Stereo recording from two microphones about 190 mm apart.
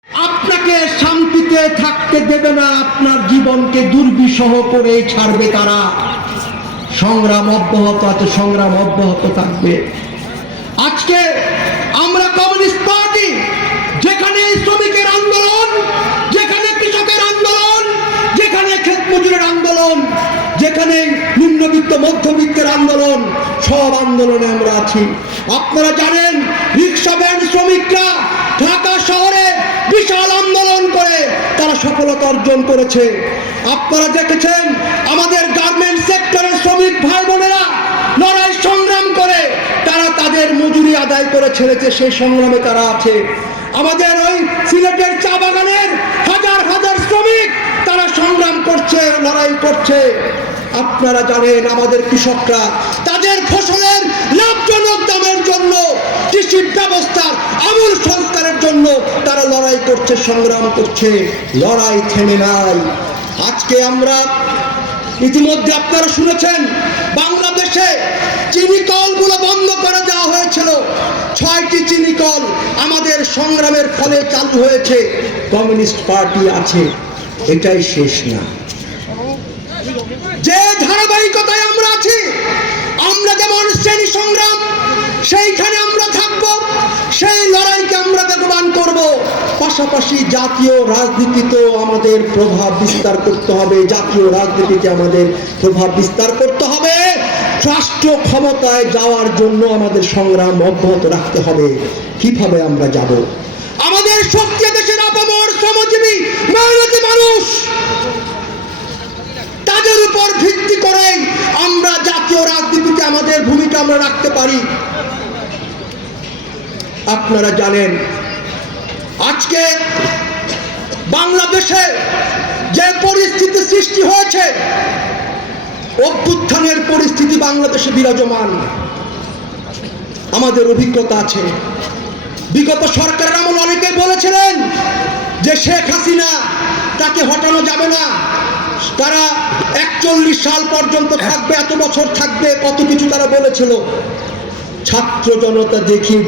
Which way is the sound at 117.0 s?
55° left (ahead or behind).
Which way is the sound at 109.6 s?
55° left (ahead or behind).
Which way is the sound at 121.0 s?
50° left (ahead or behind).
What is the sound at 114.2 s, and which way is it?
A man's voice, 50° left (ahead or behind).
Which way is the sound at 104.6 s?
50° left (ahead or behind).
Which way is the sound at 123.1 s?
55° left (ahead or behind).